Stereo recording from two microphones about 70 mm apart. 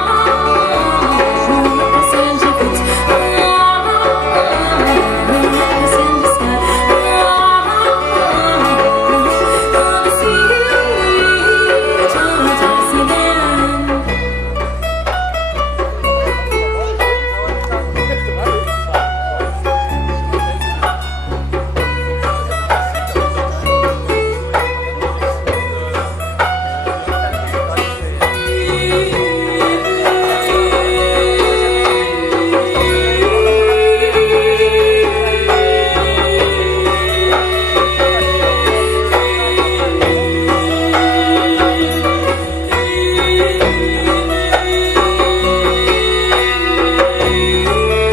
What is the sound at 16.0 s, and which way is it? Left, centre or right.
Music, left.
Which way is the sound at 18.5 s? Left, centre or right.
Centre.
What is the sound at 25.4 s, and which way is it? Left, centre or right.
Music, centre.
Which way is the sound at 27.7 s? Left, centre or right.
Left.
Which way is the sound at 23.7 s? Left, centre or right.
Left.